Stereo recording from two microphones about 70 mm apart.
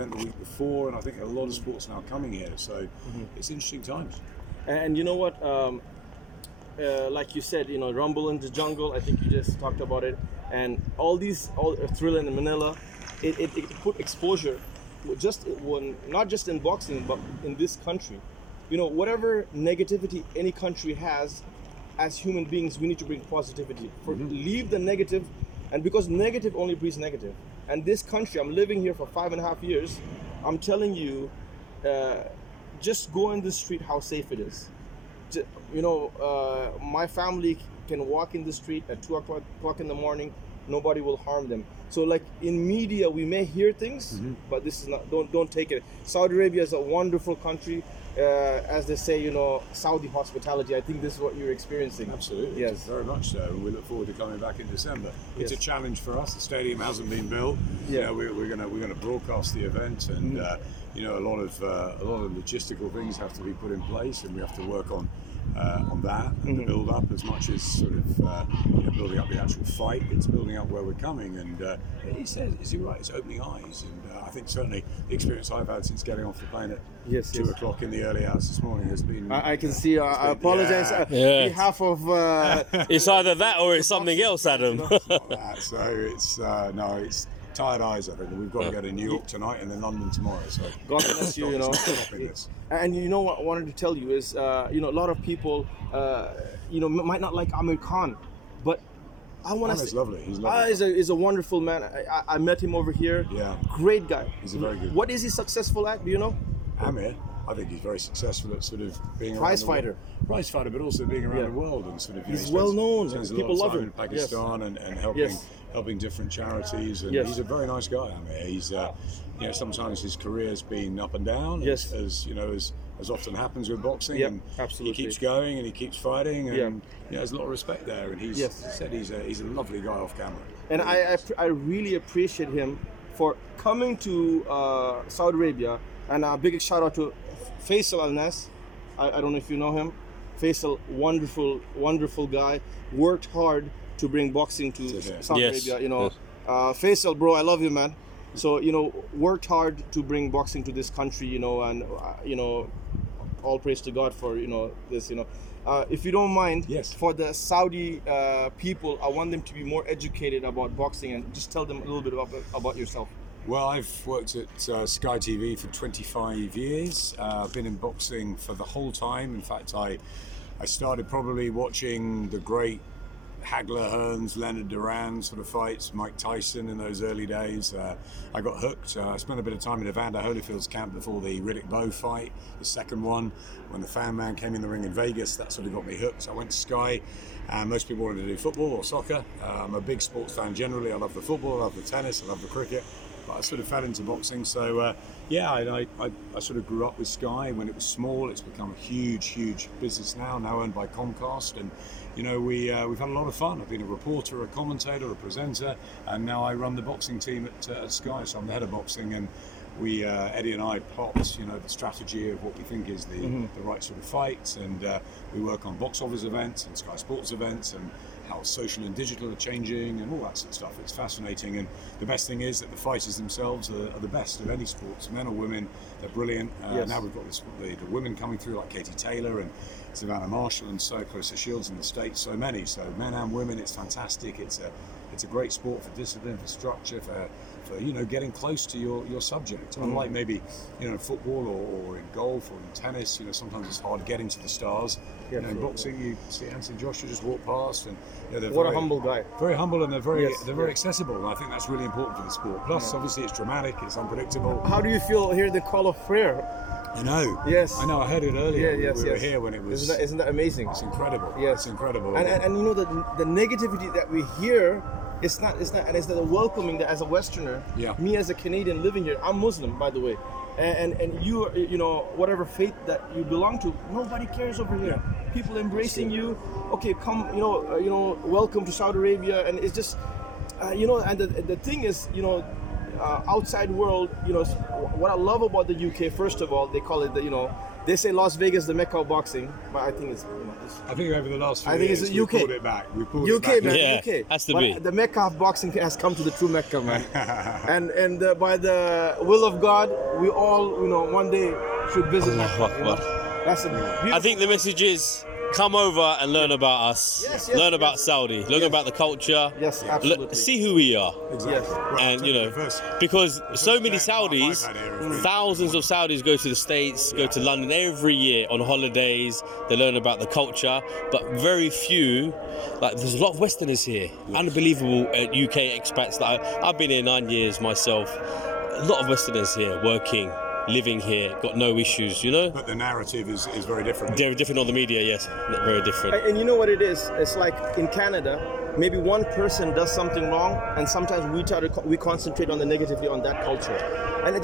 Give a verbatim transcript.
The week before, and I think a lot of sports now coming here, so mm-hmm. it's interesting times. And you know what, um, uh, like you said, you know, Rumble in the Jungle, I think you just talked about it, and all these, all uh, Thrilla in Manila, it, it, it put exposure, just when, not just in boxing, but in this country. You know, whatever negativity any country has, as human beings, we need to bring positivity. For mm-hmm. leave the negative, and because negative only breeds negative. And this country, I'm living here for five and a half years, I'm telling you, uh, just go in the street how safe it is. Just, you know, uh, my family can walk in the street at two o'clock in the morning, nobody will harm them. So like in media, we may hear things, mm-hmm. but this is not, don't don't take it. Saudi Arabia is a wonderful country. Uh, as they say, you know, Saudi hospitality. I think this is what you're experiencing. Absolutely. Yes. Very much so. And we look forward to coming back in December. It's yes. a challenge for us. The stadium hasn't been built. Yeah. You know, we're, we're gonna we're gonna broadcast the event, and mm-hmm. uh, you know, a lot of uh, a lot of logistical things have to be put in place, and we have to work on uh, on that and mm-hmm. the build up as much as sort of uh, you know, building up the actual fight. It's building up where we're coming, and uh, he says, is he right? It's opening eyes, and uh, I think certainly the experience I've had since getting off the plane at yes, two yes. o'clock in the early hours this morning has been. I, I can see. Uh, I apologize yeah. on yeah. behalf of. Uh, it's either that or it's something else, Adam. It's not that. So it's uh, no, it's tired eyes. I think we've got to go to New York tonight and then London tomorrow. So God bless you. You know. And you know what I wanted to tell you is, uh, you know, a lot of people, uh, you know, might not like Amir Khan, but I want to say, he's lovely. He's lovely. Uh, he's, a, he's a wonderful man. I, I met him over here. Yeah. Great guy. He's a very good. What is he successful at? Do you know? Amir, I think he's very successful at sort of being around prize fighter, prize fighter, but also being around yeah. the world and sort of. He's know, well known. Spends people love him in Pakistan yes. and, and helping yes. helping different charities, and yes. he's a very nice guy. Amir, he's uh, you know, sometimes his career's been up and down, yes. as, as you know, as as often happens with boxing. Yep, and absolutely. He keeps going and he keeps fighting, and yeah. you know, there's a lot of respect there. And he's yes. said he's a he's a lovely guy off camera. And I I, I really appreciate him for coming to uh, Saudi Arabia. And a big shout out to Faisal Al-Nas. I, I don't know if you know him. Faisal, wonderful, wonderful guy. Worked hard to bring boxing to yeah. Saudi yes. Arabia. You know, yes. uh, Faisal, bro, I love you, man. So you know, worked hard to bring boxing to this country. You know, and uh, you know, all praise to God for you know this. You know, uh, if you don't mind, yes. for the Saudi uh, people, I want them to be more educated about boxing, and just tell them a little bit about about yourself. Well, I've worked at uh, Sky T V for twenty-five years. Uh, I've been in boxing for the whole time. In fact, I I started probably watching the great Hagler, Hearns, Leonard Duran sort of fights, Mike Tyson in those early days. Uh, I got hooked. Uh, I spent a bit of time in Evander Holyfield's camp before the Riddick-Bowe fight, the second one. When the Fan Man came in the ring in Vegas, that sort of got me hooked. So I went to Sky, and most people wanted to do football or soccer. Uh, I'm a big sports fan generally. I love the football, I love the tennis, I love the cricket. But I sort of fell into boxing. So uh, yeah, I, I, I sort of grew up with Sky when it was small. It's become a huge, huge business now, now owned by Comcast. And you know, we, uh, we've had a lot of fun. I've been a reporter, a commentator, a presenter, and now I run the boxing team at, uh, at Sky. So I'm the head of boxing, and we, uh, Eddie and I plot, you know, the strategy of what we think is the, mm-hmm. the right sort of fights, and uh, we work on box office events and Sky Sports events and how social and digital are changing and all that sort of stuff. It's fascinating, and the best thing is that the fighters themselves are, are the best of any sports, men or women. They're brilliant. Uh, yes. Now we've got this, the, the women coming through like Katie Taylor and Savannah Marshall and so Clarissa Shields in the States, so many. So men and women, it's fantastic. It's a it's a great sport for discipline, for structure, for, for you know, getting close to your, your subject. Mm. Unlike maybe, you know, football or, or in golf or in tennis, you know, sometimes it's hard getting to the stars. Yeah, you know, in boxing, you see Anthony Joshua just walk past, and you know, they're what very, a humble guy. Very humble, and they're very yes, they're very yes. accessible, and I think that's really important for the sport. Plus, yeah. obviously, it's dramatic, it's unpredictable. How do you feel hear the call of prayer? I know. Yes. I know. I heard it earlier. Yeah, yes, we were yes. here when it was. Isn't that, isn't that amazing? It's incredible. Yes, it's incredible. And, and, and you know the the negativity that we hear. It's not, it's not, and it's not a welcoming that as a Westerner, yeah. me as a Canadian living here, I'm Muslim, by the way, and and, and you, you know, whatever faith that you belong to, nobody cares over here. Yeah. People embracing you, okay, come, you know, uh, you know, welcome to Saudi Arabia, and it's just, uh, you know, and the the thing is, you know, uh, outside world, you know, what I love about the U K, first of all, they call it the, you know. They say Las Vegas the Mecca of boxing, but I think it's, you know, it's, I think over the last few I think years it's U K. We pulled it back. We pulled U K, it back. Man, yeah, U K. Has to but be. The Mecca of boxing has come to the true Mecca, man. and and uh, by the will of God, we all, you know, one day should visit Mecca. You know? That's a beautiful. I think the message is, come over and learn about us. Yes, yes, learn yes. about Saudi. Learn yes. about the culture. Yes, absolutely. L- see who we are. Exactly. Yes. Well, and you know, first, because so many Saudis, thousands of Saudis go to the States, yeah. go to London every year on holidays. They learn about the culture, but very few. Like, there's a lot of Westerners here. Yes. Unbelievable uh, U K expats. Like, I've been here nine years myself. A lot of Westerners here working. Living here, got no issues, you know? But the narrative is, is very different. Very different on the media, yes. Very different. And, and you know what it is? It's like in Canada, maybe one person does something wrong, and sometimes we try to we concentrate on the negativity on that culture. And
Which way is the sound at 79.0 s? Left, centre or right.
Left.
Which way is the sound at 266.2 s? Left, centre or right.
Left.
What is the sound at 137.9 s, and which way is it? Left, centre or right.
Speech, left.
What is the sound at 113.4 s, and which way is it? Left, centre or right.
Speech, left.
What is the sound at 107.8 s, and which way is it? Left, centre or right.
Speech, left.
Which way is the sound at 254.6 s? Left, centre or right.
Left.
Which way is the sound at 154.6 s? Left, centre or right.
Left.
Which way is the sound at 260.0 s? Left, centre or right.
Left.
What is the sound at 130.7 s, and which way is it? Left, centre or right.
Speech, left.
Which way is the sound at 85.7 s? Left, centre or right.
Left.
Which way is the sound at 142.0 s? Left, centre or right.
Left.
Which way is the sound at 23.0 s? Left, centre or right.
Left.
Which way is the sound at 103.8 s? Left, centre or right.
Left.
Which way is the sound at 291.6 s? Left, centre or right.
Left.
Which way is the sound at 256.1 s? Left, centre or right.
Left.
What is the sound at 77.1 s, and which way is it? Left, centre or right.
Speech, left.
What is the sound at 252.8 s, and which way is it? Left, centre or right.
Speech, left.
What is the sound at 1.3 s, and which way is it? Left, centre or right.
Speech, left.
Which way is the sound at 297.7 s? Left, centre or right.
Left.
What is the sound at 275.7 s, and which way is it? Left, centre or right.
A man's voice, left.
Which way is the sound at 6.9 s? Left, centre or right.
Left.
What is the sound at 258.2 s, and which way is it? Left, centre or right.
Speech, left.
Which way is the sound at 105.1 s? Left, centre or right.
Left.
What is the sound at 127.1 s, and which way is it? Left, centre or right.
Speech, left.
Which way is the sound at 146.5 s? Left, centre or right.
Left.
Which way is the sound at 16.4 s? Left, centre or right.
Left.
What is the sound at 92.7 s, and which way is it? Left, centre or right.
A man's voice, left.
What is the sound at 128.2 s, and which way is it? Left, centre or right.
Speech, left.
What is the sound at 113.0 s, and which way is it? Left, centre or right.
A man's voice, left.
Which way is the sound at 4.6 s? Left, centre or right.
Left.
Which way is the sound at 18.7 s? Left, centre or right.
Left.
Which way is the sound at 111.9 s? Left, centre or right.
Left.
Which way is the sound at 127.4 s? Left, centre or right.
Left.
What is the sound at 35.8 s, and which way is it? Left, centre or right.
Speech, left.